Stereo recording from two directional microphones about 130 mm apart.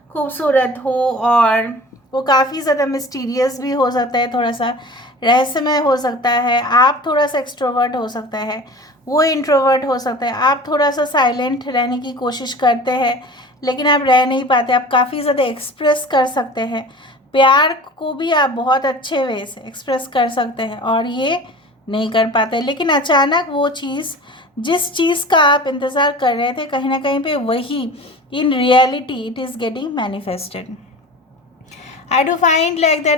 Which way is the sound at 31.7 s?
60° left (ahead or behind).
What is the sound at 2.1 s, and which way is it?
A woman's voice, 30° left (ahead or behind).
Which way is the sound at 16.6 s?
35° left (ahead or behind).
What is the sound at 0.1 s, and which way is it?
A woman's voice, 15° left (ahead or behind).